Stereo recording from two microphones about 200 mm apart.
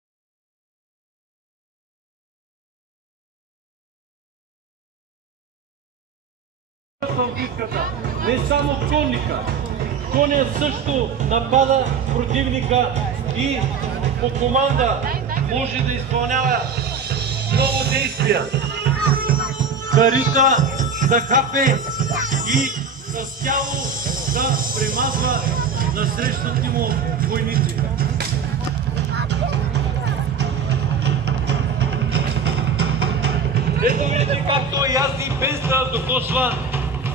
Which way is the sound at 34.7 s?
15° right (ahead or behind).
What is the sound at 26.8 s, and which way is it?
Speech, 45° right (ahead or behind).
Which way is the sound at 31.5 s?
55° right (ahead or behind).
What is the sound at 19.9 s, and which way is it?
Music, 40° right (ahead or behind).